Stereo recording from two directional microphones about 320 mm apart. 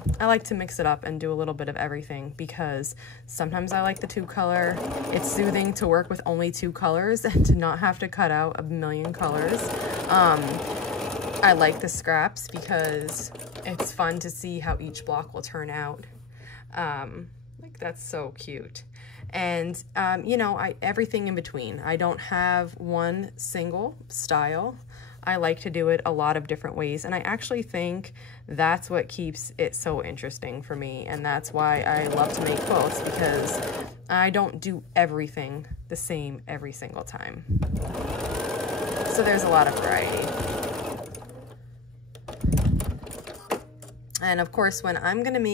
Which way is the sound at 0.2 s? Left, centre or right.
Centre.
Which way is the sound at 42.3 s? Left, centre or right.
Centre.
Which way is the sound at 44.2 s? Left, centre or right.
Centre.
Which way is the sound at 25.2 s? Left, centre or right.
Centre.